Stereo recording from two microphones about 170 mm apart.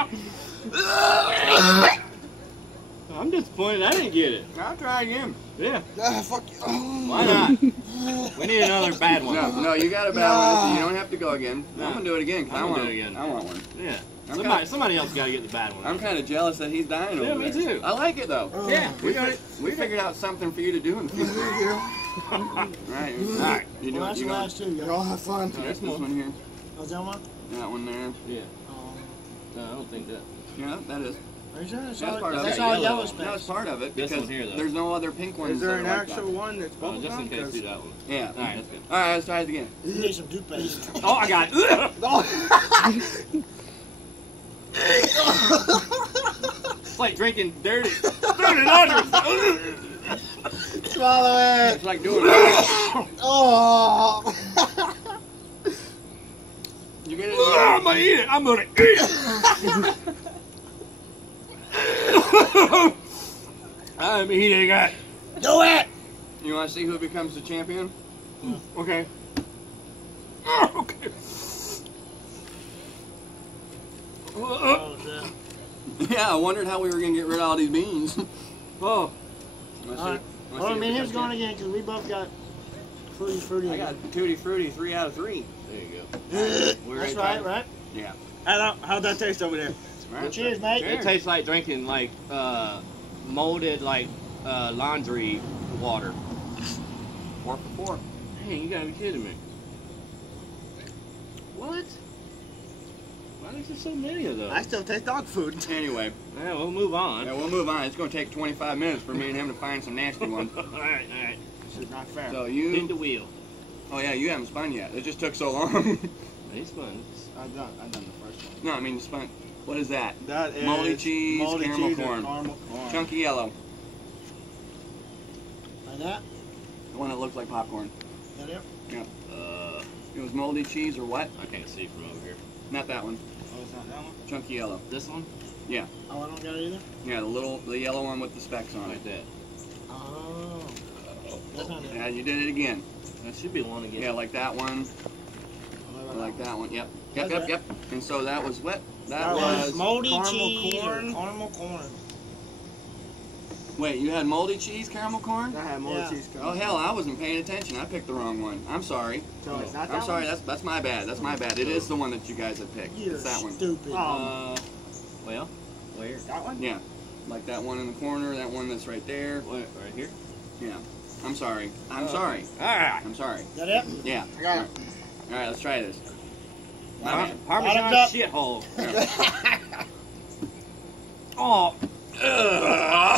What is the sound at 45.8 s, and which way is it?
Baby laughter, 15° right (ahead or behind).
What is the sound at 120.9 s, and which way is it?
Speech, 10° left (ahead or behind).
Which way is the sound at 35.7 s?
10° right (ahead or behind).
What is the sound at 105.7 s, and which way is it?
Speech, 10° left (ahead or behind).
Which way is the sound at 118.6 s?
10° left (ahead or behind).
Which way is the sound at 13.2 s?
5° left (ahead or behind).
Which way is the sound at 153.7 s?
Centre (ahead or behind).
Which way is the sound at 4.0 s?
25° left (ahead or behind).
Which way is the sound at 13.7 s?
15° left (ahead or behind).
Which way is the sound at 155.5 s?
10° right (ahead or behind).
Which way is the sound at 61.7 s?
10° left (ahead or behind).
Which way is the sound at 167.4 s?
Centre (ahead or behind).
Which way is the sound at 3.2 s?
30° left (ahead or behind).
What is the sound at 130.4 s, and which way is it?
Speech, 10° left (ahead or behind).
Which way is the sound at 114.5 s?
10° left (ahead or behind).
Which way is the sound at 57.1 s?
10° left (ahead or behind).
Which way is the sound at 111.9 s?
10° right (ahead or behind).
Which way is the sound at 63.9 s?
15° left (ahead or behind).